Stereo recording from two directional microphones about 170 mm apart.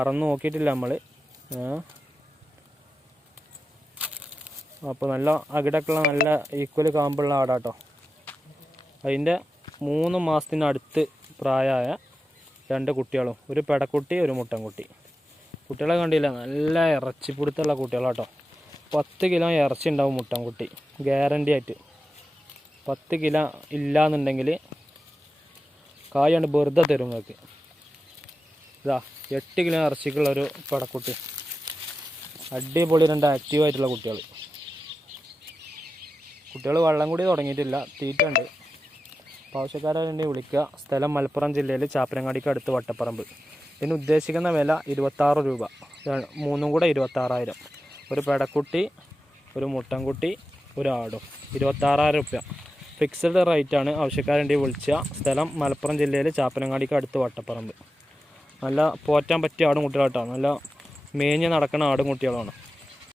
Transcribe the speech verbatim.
പറന്ന് നോക്കിയിട്ടില്ല നമ്മൾ. അപ്പോൾ നല്ല അകിടക്കുള്ള നല്ല ഈക്വൽ കാമ്പുള്ള ആടാട്ടോ. അതിൻ്റെ മൂന്ന് മാസത്തിനടുത്ത് പ്രായമായ രണ്ട് കുട്ടികളും, ഒരു പെടക്കുട്ടി ഒരു മുട്ടൻകുട്ടി. കുട്ടികളെ കണ്ടില്ല, നല്ല ഇറച്ചിപ്പിടുത്തുള്ള കുട്ടികളാട്ടോ. പത്ത് കിലോ ഇറച്ചി ഉണ്ടാവും മുട്ടൻകുട്ടി ഗ്യാരണ്ടി ആയിട്ട്. പത്ത് കിലോ ഇല്ലയെന്നുണ്ടെങ്കിൽ കായാണ് വെറുതെ തരും നിങ്ങൾക്ക്. ഇതാ എട്ട് കിലോ ഇറച്ചിക്കുള്ളൊരു പെടക്കുട്ടി, അടിപൊളി രണ്ട് ആക്റ്റീവായിട്ടുള്ള കുട്ടികൾ. കുട്ടികൾ വെള്ളം കൂടി തുടങ്ങിയിട്ടില്ല, തീറ്റ ഉണ്ട്. അപ്പോൾ ആവശ്യക്കാരെ വിളിക്കുക. സ്ഥലം മലപ്പുറം ജില്ലയിൽ ചാപ്പരങ്ങാടിക്ക് അടുത്ത് വട്ടപ്പറമ്പ്. പിന്നെ ഉദ്ദേശിക്കുന്ന വില ഇരുപത്താറ് രൂപ, മൂന്നും കൂടെ ഇരുപത്താറായിരം. ഒരു പെടക്കുട്ടി ഒരു മുട്ടൻകുട്ടി ഒരു ആടും ഇരുപത്താറായിരം റുപ്യ ഫിക്സഡ് റേറ്റാണ്. ആവശ്യക്കാരെ വിളിച്ച. സ്ഥലം മലപ്പുറം ജില്ലയിൽ ചാപ്പരങ്ങാടിക്ക് അടുത്ത് വട്ടപ്പറമ്പ്. നല്ല പോറ്റാൻ പറ്റിയ ആടും കുട്ടികളാട്ടോ, നല്ല മേഞ്ഞ് നടക്കുന്ന ആടും കുട്ടികളാണ്.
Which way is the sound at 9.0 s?
5° right (ahead or behind).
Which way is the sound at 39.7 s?
25° right (ahead or behind).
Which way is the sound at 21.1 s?
5° right (ahead or behind).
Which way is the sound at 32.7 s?
20° right (ahead or behind).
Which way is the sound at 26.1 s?
5° right (ahead or behind).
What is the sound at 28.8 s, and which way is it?
Speech, centre (ahead or behind).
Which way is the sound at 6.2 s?
15° right (ahead or behind).